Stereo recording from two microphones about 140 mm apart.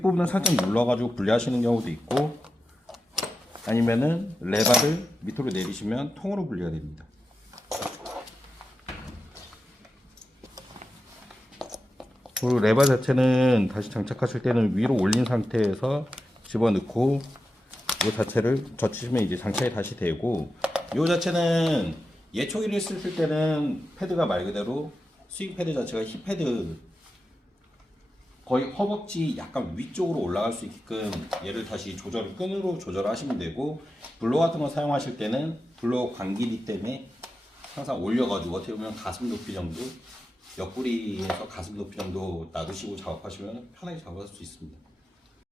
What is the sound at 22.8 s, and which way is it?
Speech, 5° left (ahead or behind).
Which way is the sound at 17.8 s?
5° left (ahead or behind).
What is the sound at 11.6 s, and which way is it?
Speech, centre (ahead or behind).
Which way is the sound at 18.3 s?
15° left (ahead or behind).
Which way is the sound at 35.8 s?
10° right (ahead or behind).